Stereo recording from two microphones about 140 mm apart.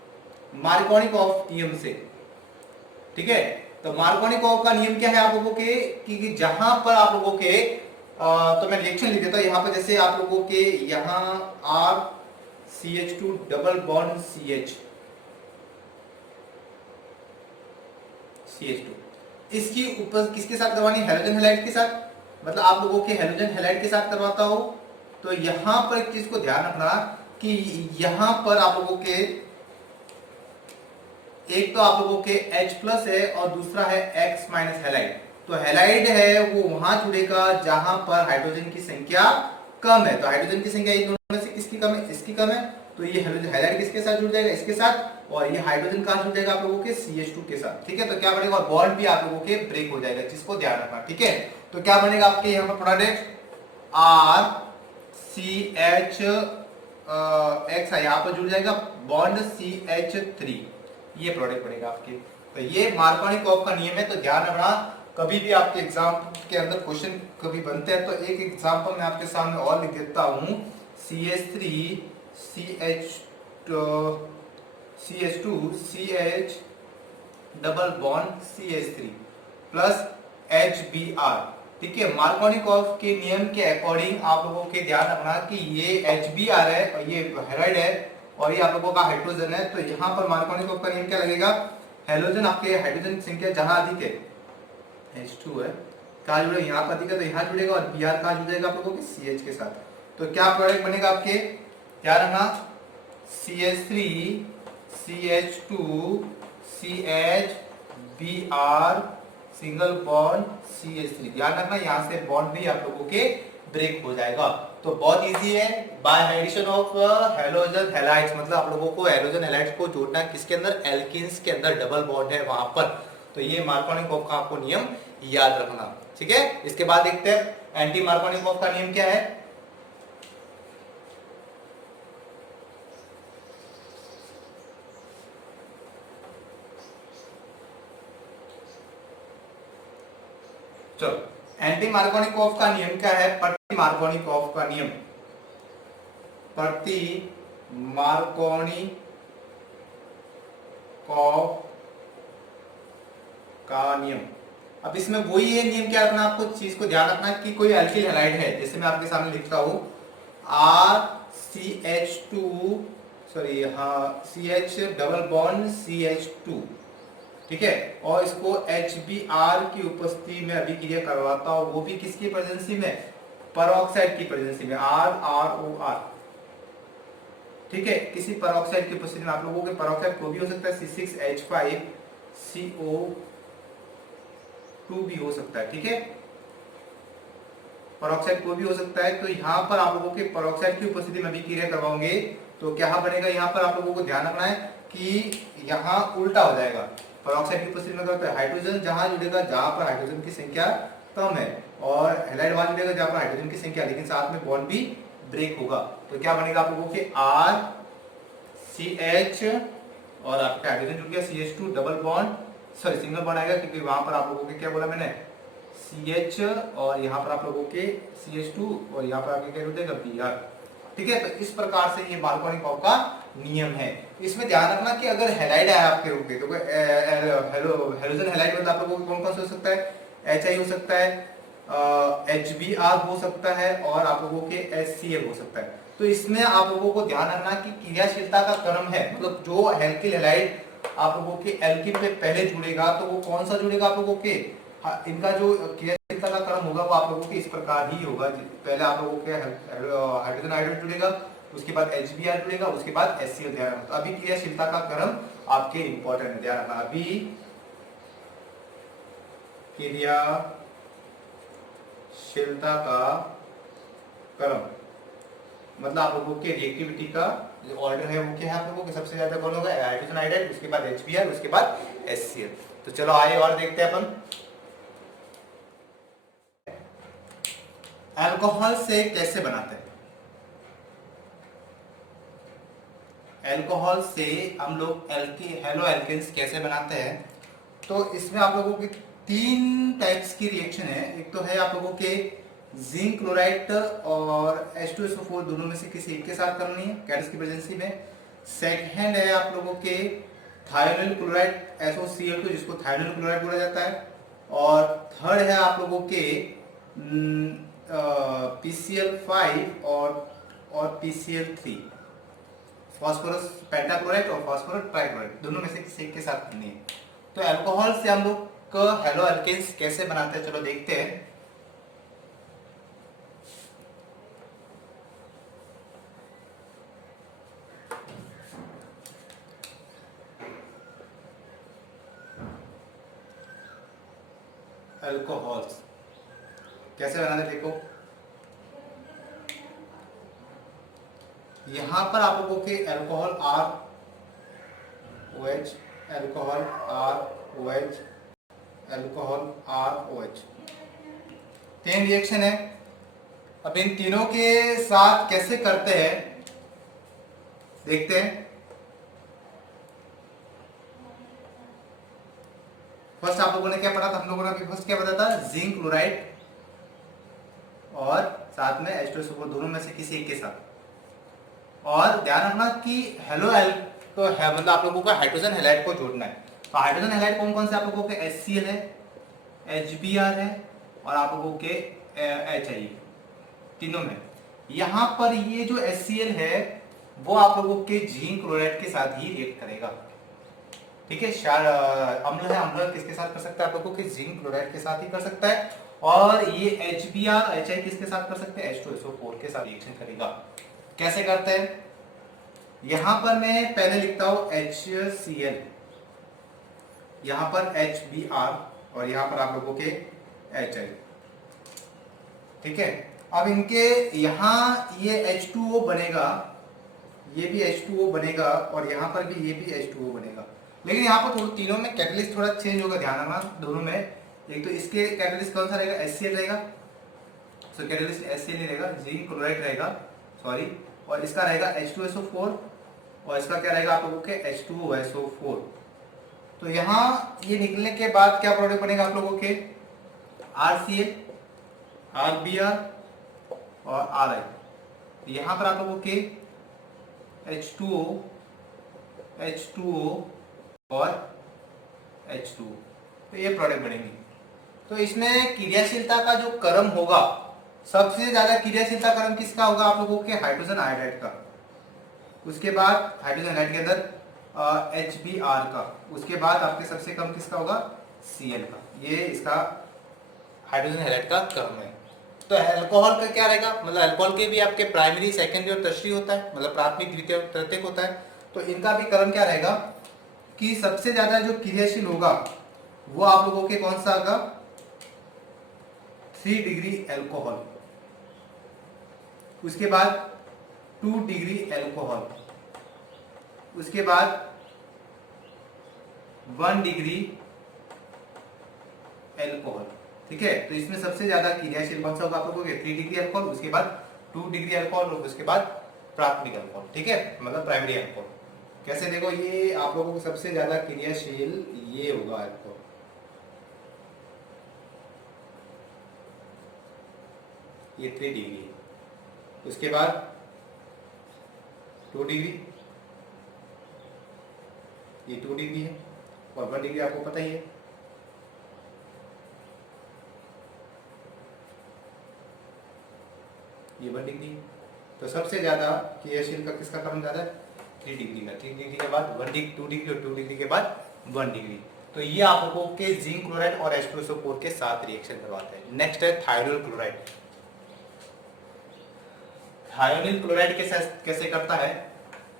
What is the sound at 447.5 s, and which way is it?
Speech, 15° left (ahead or behind).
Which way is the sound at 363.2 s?
20° left (ahead or behind).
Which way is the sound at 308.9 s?
25° left (ahead or behind).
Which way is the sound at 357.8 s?
20° left (ahead or behind).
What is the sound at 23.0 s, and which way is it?
A man's voice, 20° left (ahead or behind).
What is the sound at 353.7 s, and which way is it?
A man's voice, 30° left (ahead or behind).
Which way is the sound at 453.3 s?
15° left (ahead or behind).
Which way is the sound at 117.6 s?
20° left (ahead or behind).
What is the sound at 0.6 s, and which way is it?
Speech, 20° left (ahead or behind).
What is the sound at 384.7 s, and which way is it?
A man's voice, 5° left (ahead or behind).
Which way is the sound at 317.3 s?
25° left (ahead or behind).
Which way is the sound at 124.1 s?
30° left (ahead or behind).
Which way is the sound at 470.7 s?
35° left (ahead or behind).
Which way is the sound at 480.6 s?
20° left (ahead or behind).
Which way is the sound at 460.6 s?
20° left (ahead or behind).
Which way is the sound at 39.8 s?
20° left (ahead or behind).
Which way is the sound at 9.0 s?
20° left (ahead or behind).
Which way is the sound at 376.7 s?
5° left (ahead or behind).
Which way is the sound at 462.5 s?
20° left (ahead or behind).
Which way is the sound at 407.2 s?
25° left (ahead or behind).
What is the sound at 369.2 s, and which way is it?
A man's voice, 20° left (ahead or behind).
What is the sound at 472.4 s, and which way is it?
A man's voice, 35° left (ahead or behind).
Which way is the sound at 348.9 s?
30° left (ahead or behind).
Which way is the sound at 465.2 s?
20° left (ahead or behind).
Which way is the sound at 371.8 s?
20° left (ahead or behind).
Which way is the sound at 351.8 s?
25° left (ahead or behind).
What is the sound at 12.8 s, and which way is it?
Speech, 25° left (ahead or behind).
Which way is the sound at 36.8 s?
15° left (ahead or behind).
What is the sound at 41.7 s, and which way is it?
Speech, 20° left (ahead or behind).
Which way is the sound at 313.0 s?
25° left (ahead or behind).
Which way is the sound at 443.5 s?
Centre (ahead or behind).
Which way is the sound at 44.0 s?
20° left (ahead or behind).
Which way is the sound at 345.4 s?
25° left (ahead or behind).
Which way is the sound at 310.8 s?
20° left (ahead or behind).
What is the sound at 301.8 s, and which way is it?
A man's voice, 25° left (ahead or behind).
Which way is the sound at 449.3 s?
15° left (ahead or behind).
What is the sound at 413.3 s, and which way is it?
Speech, 25° left (ahead or behind).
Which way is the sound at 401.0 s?
30° left (ahead or behind).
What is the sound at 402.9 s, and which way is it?
Speech, 20° left (ahead or behind).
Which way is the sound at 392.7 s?
20° left (ahead or behind).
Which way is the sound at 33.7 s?
15° left (ahead or behind).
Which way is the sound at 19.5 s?
20° left (ahead or behind).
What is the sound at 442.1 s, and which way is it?
Speech, 15° left (ahead or behind).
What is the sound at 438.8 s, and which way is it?
Speech, 15° left (ahead or behind).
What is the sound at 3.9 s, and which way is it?
Speech, 20° left (ahead or behind).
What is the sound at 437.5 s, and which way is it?
Speech, 25° left (ahead or behind).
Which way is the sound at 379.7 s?
Centre (ahead or behind).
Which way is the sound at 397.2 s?
5° left (ahead or behind).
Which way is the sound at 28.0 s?
20° left (ahead or behind).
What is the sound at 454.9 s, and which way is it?
Speech, 25° left (ahead or behind).